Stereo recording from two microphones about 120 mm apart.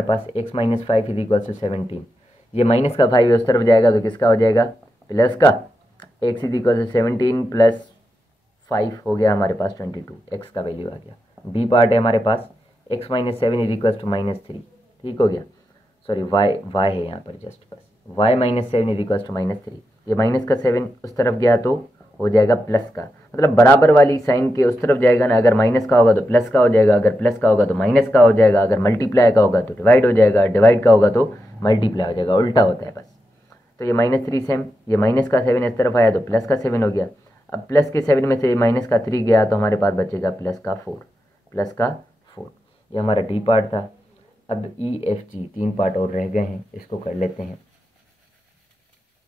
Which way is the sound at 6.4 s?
30° left (ahead or behind).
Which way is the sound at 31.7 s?
40° left (ahead or behind).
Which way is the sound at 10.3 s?
45° left (ahead or behind).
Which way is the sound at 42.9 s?
50° left (ahead or behind).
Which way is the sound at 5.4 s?
35° left (ahead or behind).